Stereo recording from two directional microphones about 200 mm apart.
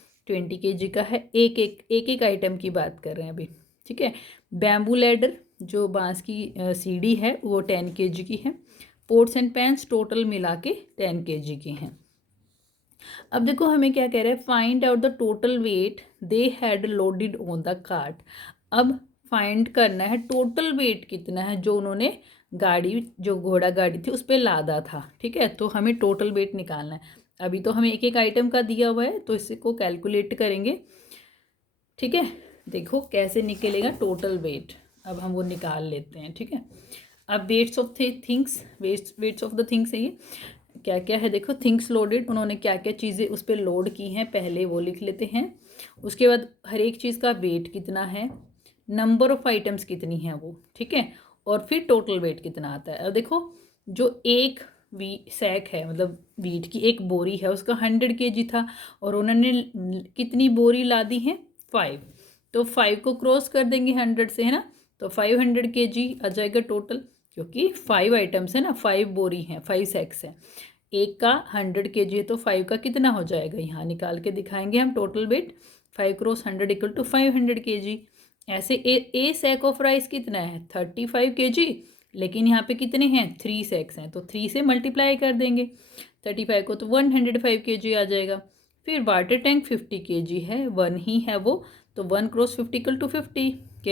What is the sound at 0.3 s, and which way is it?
Speech, 30° left (ahead or behind).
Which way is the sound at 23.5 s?
30° left (ahead or behind).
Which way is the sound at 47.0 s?
30° left (ahead or behind).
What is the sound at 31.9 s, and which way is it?
A woman's voice, 30° left (ahead or behind).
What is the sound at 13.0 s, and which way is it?
A woman's voice, 30° left (ahead or behind).